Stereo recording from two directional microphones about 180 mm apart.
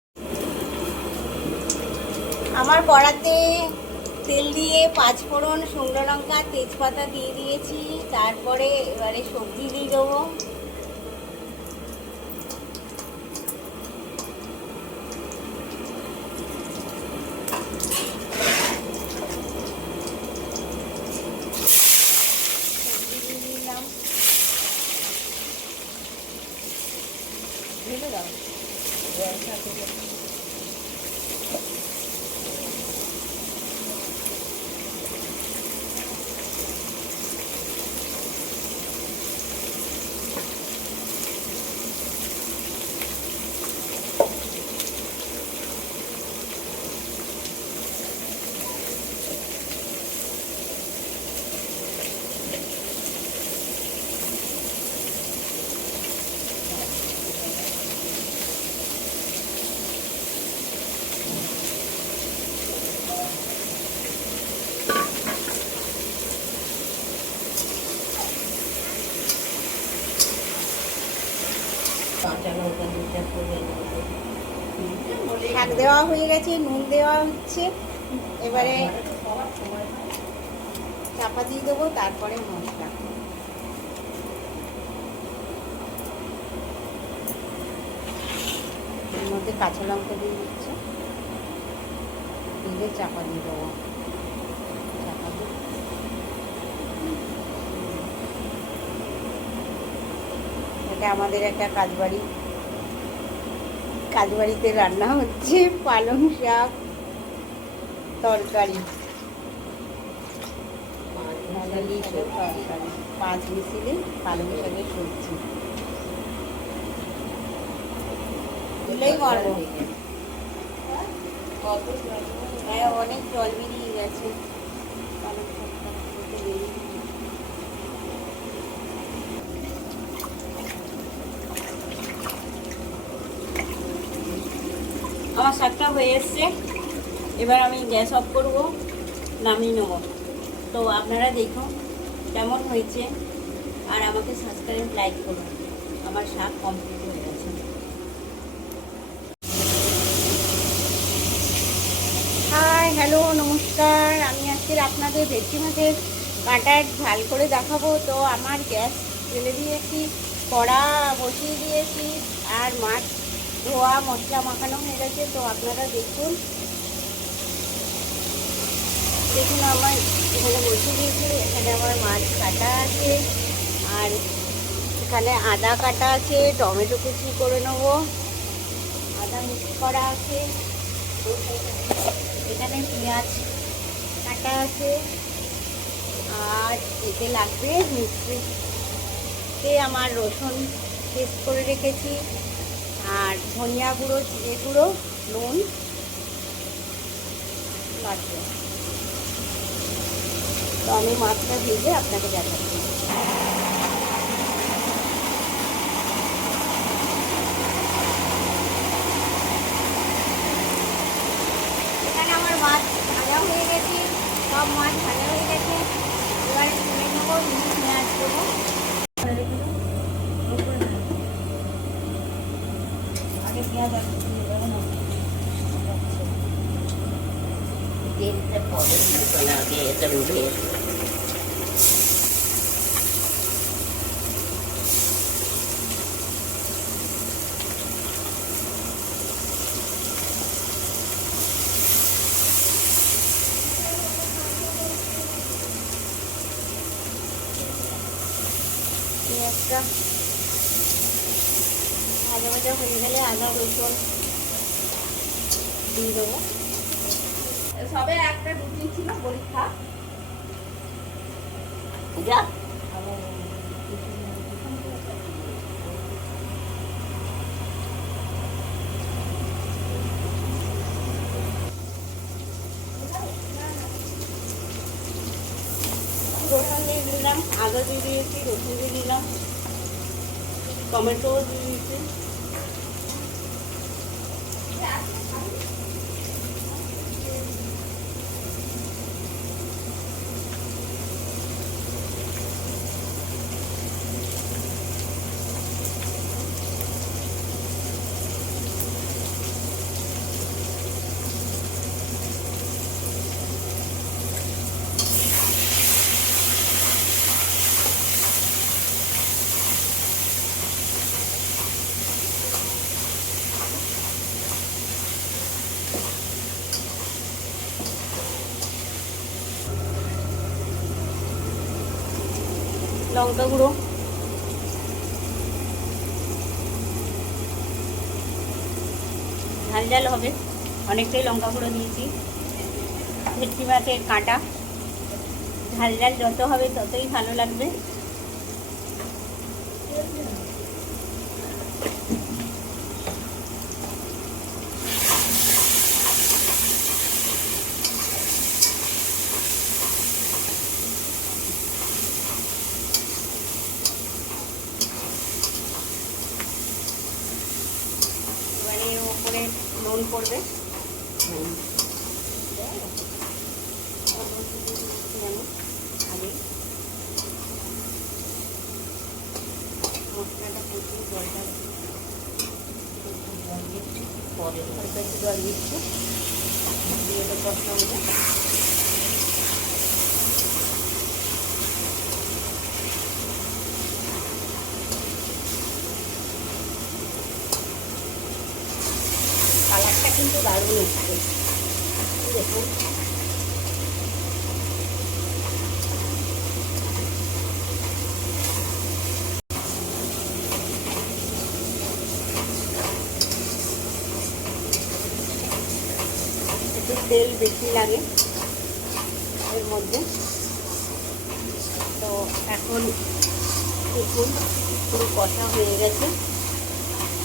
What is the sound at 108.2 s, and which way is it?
A woman's voice, 25° left (ahead or behind).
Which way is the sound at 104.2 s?
20° left (ahead or behind).